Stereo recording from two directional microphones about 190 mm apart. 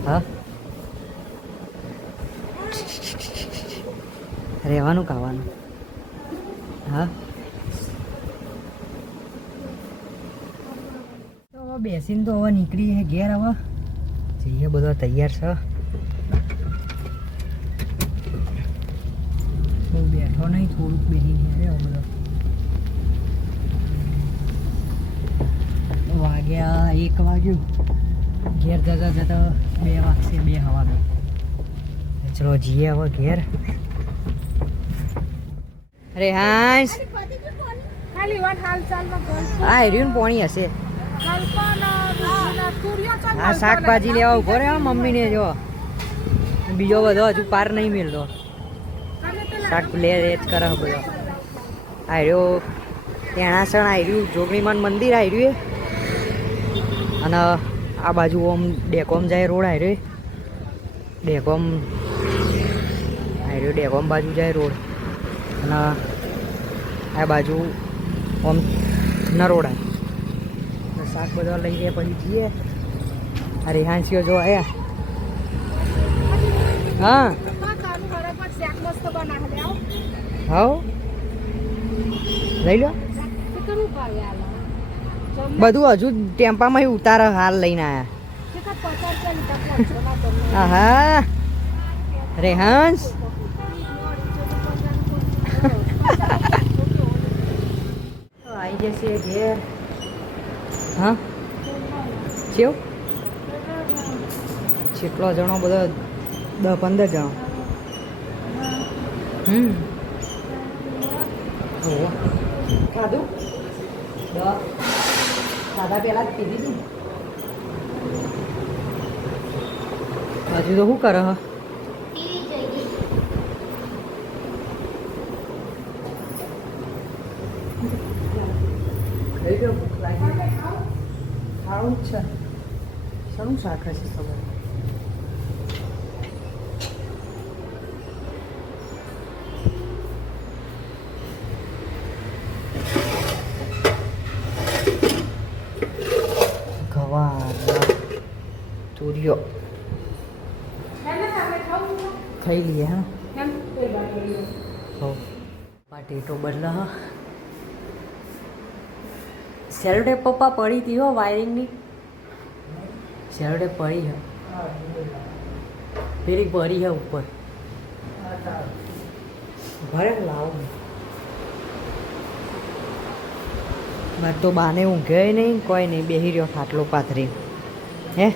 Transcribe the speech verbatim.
હા રહેવાનું ખાવાનું હા તો હવે બેસીને તો હવે નીકળી ઘેર હવે જઈએ બધા તૈયાર છે બહુ બેઠો નહીં થોડુંક બેસી ગયા બધો વાગ્યા એક વાગ્યું ઘેર જતા જતા બે વાગશે બે હવા બે ચલો જઈએ હવે ઘેર અરે હાશ ખાલી વાત હાલ ચાલમાં હા એરિયન પાણી હશે આ શાકભાજી લેવા ઉભો રે મમ્મીને જો બીજો બધો હજુ પાર નહીં મેળતો શાક લે જ કરે બધો આર્યો તેણાસણ આર્યું જોગણીમાન મંદિર આર્યું અને આ બાજુ ઓમ ડેકોમ જાય રોડ આર્યો ડેકોમ આર્યો ડેકોમ બાજુ જાય રોડ અને આ બાજુ ઓમ નરોડા શાક બધા લઈ ગયા પછી જઈએ અરે હાંસીઓ જો આયા હા હા લઈ લો બધું હજુ ટેમ્પામાં ઉતારે હાલ લઈને આયા હા રેહાંસ આવી જશે ઘેર હા કેવું કેટલો જણો બધા દસ પંદર જણો હમ ખાધું ખાધા પહેલાં જ પીધી હતી હજુ તો શું કરે હ ખાવું જ છે શું શાક હશે ખબર ગવાર તુરિયો ખાઈ લઈએ હા પાટેટો બદલા હા સેલોટેપ પપ્પા પડી હતી હો વાયરિંગની સેલોટેપ પડી છે પેલી પડી છે ઉપર ભરે લાવો મારે તો બાને ઊંઘે નહીં કોઈ નહીં બેસી રહ્યો ખાટલો પાથરી હે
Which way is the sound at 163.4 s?
15° left (ahead or behind).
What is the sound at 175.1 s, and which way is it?
Speech, 5° left (ahead or behind).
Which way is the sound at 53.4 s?
15° left (ahead or behind).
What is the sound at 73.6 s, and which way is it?
Speech, 10° left (ahead or behind).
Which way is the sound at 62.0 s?
25° right (ahead or behind).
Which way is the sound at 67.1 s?
Centre (ahead or behind).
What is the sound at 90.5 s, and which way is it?
Speech, 5° left (ahead or behind).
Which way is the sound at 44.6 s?
5° left (ahead or behind).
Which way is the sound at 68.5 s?
40° right (ahead or behind).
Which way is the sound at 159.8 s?
10° left (ahead or behind).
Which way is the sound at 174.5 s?
20° left (ahead or behind).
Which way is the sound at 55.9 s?
60° right (ahead or behind).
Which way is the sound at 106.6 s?
15° right (ahead or behind).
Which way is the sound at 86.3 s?
5° right (ahead or behind).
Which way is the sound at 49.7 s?
10° left (ahead or behind).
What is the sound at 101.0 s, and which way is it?
Speech, 20° left (ahead or behind).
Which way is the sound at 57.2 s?
Centre (ahead or behind).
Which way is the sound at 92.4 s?
5° left (ahead or behind).